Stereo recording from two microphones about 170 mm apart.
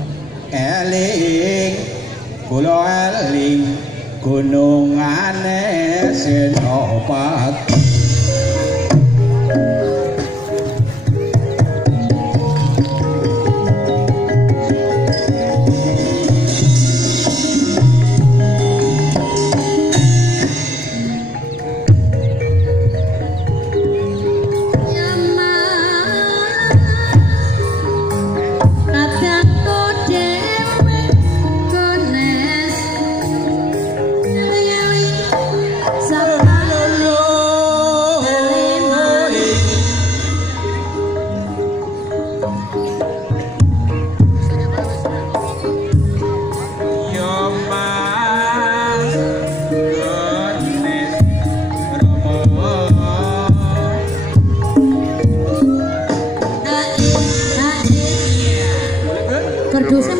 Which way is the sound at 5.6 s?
Centre (ahead or behind).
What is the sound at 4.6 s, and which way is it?
Speech, 20° right (ahead or behind).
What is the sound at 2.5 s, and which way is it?
Speech, 20° right (ahead or behind).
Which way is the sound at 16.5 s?
30° right (ahead or behind).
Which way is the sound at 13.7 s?
75° right (ahead or behind).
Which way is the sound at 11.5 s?
45° right (ahead or behind).